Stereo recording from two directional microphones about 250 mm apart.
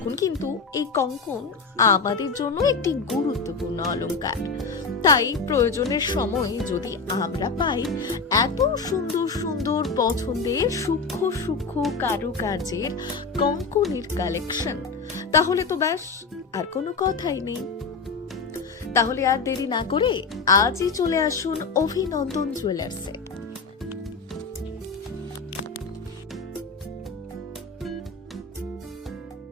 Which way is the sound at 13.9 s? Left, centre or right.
Centre.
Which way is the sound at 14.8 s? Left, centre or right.
Centre.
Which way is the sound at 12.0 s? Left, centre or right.
Centre.